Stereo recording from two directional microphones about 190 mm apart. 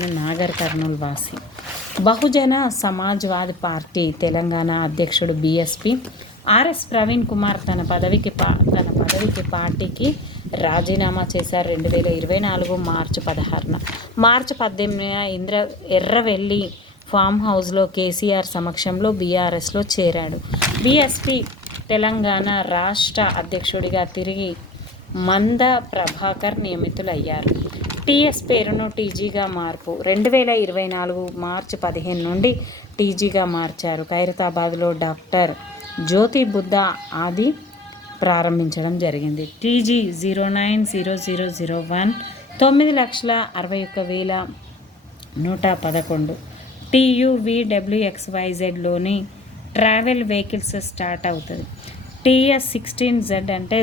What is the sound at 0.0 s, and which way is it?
Speech, 35° left (ahead or behind).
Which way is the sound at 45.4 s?
30° left (ahead or behind).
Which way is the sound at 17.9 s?
25° left (ahead or behind).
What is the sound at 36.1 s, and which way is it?
A woman's voice, 15° left (ahead or behind).